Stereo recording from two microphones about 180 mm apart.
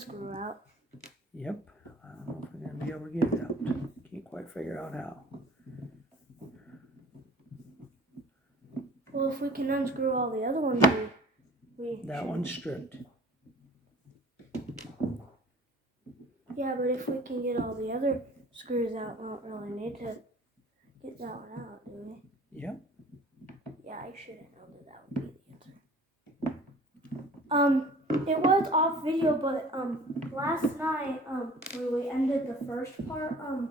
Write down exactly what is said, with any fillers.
screw out. Yep. I don't know if we're going to be able to get it out. Can't quite figure out how. Well, if we can unscrew all the other ones, we... we that should. One's stripped. Yeah, but if we can get all the other screws out, we don't really need to get that one out, do we? Yep. Yeah, I should have known that that would be the answer. Um, it was off video, but um, last night um, when we ended the first part, um,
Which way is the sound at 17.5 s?
50° right (ahead or behind).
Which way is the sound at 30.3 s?
15° right (ahead or behind).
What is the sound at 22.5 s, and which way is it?
Speech, 10° left (ahead or behind).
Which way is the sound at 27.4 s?
30° right (ahead or behind).